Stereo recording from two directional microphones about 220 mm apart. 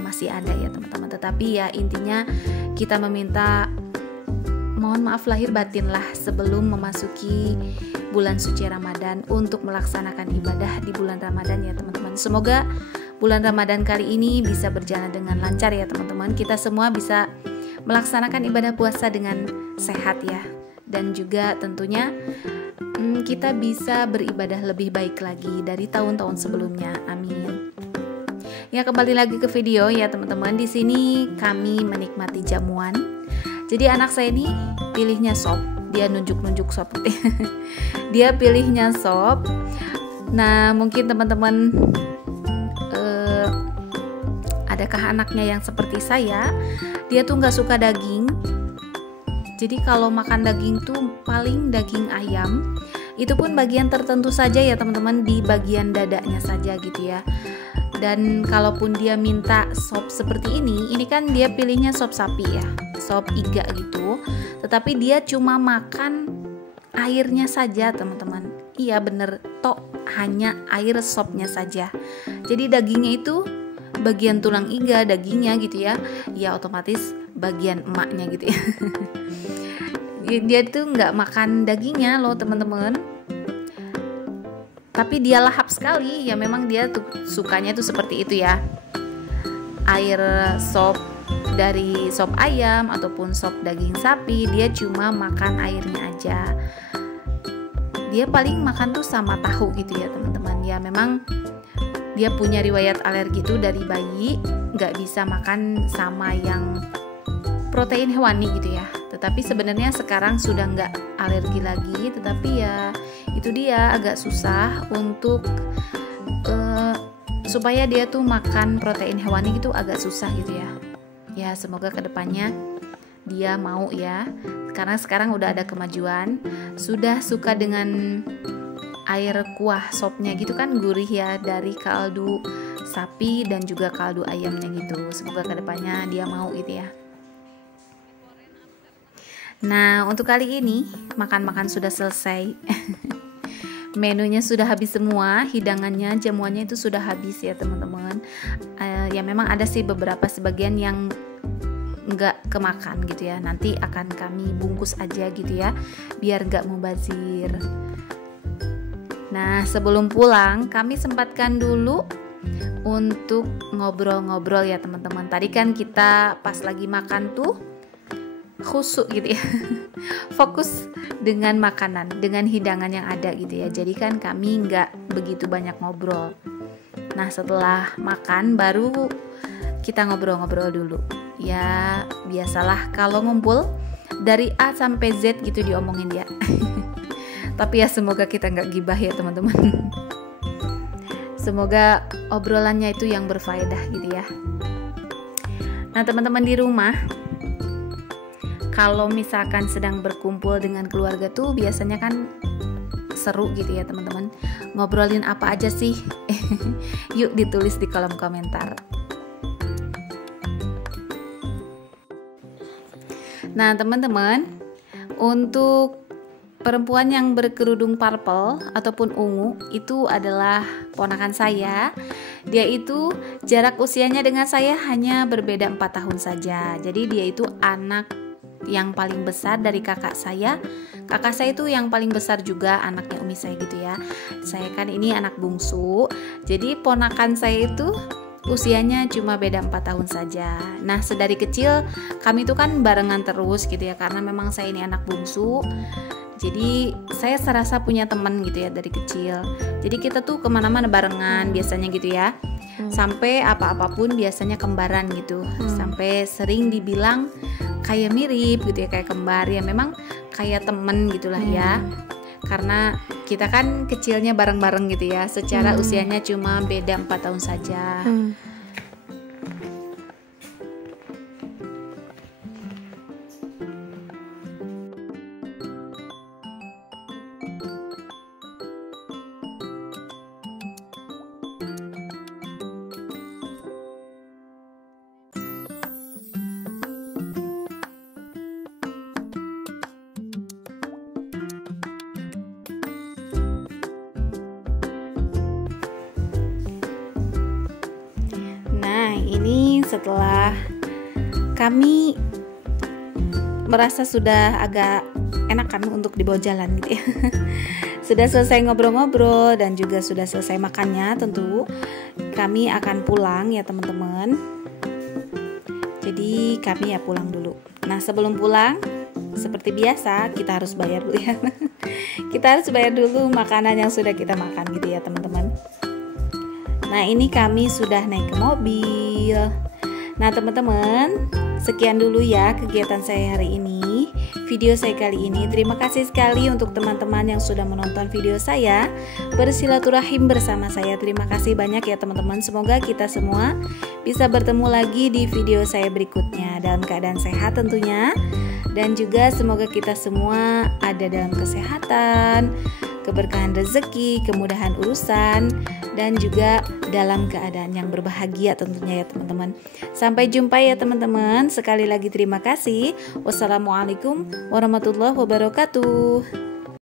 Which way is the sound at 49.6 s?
45° left (ahead or behind).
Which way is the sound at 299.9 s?
35° left (ahead or behind).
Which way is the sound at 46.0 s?
50° left (ahead or behind).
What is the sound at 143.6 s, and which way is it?
Music, 40° left (ahead or behind).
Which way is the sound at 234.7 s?
45° left (ahead or behind).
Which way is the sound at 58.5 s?
45° left (ahead or behind).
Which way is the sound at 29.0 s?
45° left (ahead or behind).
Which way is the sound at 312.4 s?
40° left (ahead or behind).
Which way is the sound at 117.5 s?
45° left (ahead or behind).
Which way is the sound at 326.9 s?
40° left (ahead or behind).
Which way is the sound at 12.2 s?
45° left (ahead or behind).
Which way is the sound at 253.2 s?
40° left (ahead or behind).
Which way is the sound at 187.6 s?
45° left (ahead or behind).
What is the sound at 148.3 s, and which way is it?
Music, 45° left (ahead or behind).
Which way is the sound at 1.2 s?
45° left (ahead or behind).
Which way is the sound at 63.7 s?
Centre (ahead or behind).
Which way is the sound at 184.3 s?
45° left (ahead or behind).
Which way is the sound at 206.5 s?
50° left (ahead or behind).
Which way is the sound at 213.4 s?
40° left (ahead or behind).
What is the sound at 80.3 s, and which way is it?
A woman's voice, 40° left (ahead or behind).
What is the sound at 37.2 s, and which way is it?
A woman's voice, 45° left (ahead or behind).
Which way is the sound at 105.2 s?
40° left (ahead or behind).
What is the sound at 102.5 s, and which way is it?
Speech, 45° left (ahead or behind).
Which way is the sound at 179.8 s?
45° left (ahead or behind).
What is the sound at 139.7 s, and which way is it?
A woman's voice, 45° left (ahead or behind).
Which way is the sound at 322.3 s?
40° left (ahead or behind).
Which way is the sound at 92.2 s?
45° left (ahead or behind).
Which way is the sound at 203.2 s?
45° left (ahead or behind).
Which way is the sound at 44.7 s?
45° left (ahead or behind).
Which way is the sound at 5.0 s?
40° left (ahead or behind).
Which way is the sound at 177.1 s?
45° left (ahead or behind).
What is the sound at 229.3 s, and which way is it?
Speech, 45° left (ahead or behind).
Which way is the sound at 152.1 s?
45° left (ahead or behind).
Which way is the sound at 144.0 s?
40° left (ahead or behind).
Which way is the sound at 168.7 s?
40° left (ahead or behind).